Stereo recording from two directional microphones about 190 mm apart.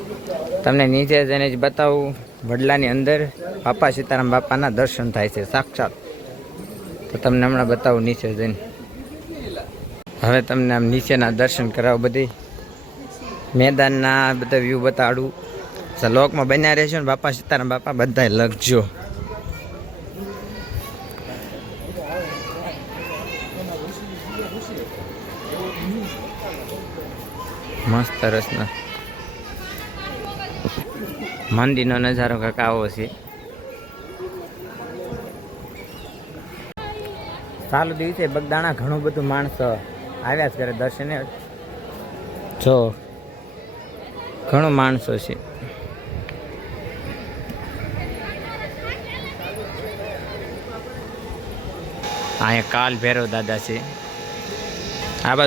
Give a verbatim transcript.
તમને નીચે જઈને જ બતાવું, વડલાની અંદર બાપા સીતારામ બાપાના દર્શન થાય છે સાક્ષાત. તો તમને હમણાં બતાવું નીચે જઈને. હવે તમને આમ નીચેના દર્શન કરાવું, બધી મેદાનના બધા વ્યૂ બતાડું. લોકમાં બન્યા રહેશો ને બાપા સીતારામ બાપા બધા લખજો. મસ્ત રસના મંદિરનો નજારો કાંક આવો છે. ચાલુ દિવસે બગદાણા ઘણું બધું માણસો આવ્યા જ કરે દર્શને. જો ઘણું માણસો છે. અહીંયા કાલ ભૈરવ દાદા છે. આ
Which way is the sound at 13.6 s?
15° left (ahead or behind).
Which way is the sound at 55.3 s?
5° left (ahead or behind).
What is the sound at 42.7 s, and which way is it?
Speech, 30° left (ahead or behind).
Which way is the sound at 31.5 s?
5° left (ahead or behind).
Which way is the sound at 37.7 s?
15° left (ahead or behind).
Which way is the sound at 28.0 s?
5° left (ahead or behind).